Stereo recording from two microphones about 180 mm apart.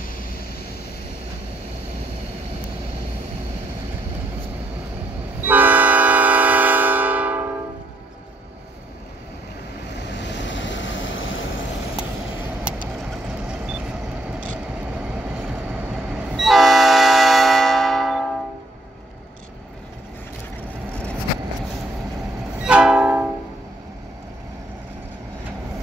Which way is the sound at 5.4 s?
10° right (ahead or behind).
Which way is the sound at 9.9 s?
75° left (ahead or behind).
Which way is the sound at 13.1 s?
5° right (ahead or behind).